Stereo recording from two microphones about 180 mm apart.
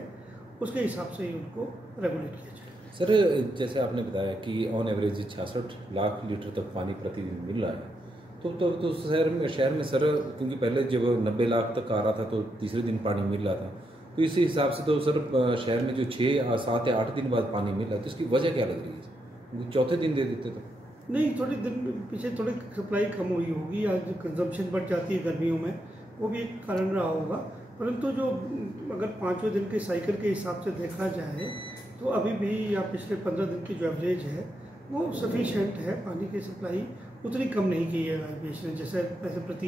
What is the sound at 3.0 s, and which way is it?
Speech, 25° right (ahead or behind).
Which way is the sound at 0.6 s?
5° right (ahead or behind).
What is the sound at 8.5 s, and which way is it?
Speech, 30° right (ahead or behind).